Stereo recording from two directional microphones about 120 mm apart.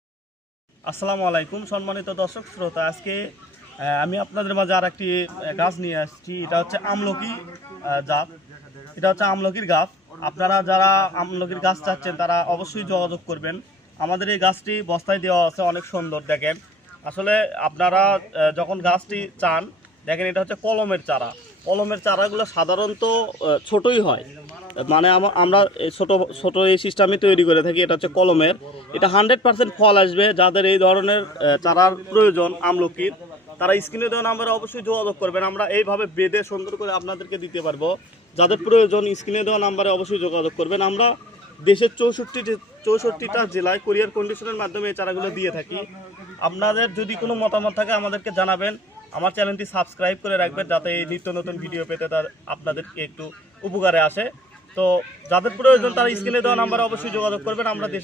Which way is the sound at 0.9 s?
20° left (ahead or behind).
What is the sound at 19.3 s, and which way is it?
A man's voice, 10° left (ahead or behind).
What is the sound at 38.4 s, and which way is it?
A man's voice, 60° left (ahead or behind).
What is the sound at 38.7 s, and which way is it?
A man's voice, 70° left (ahead or behind).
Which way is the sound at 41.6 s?
45° left (ahead or behind).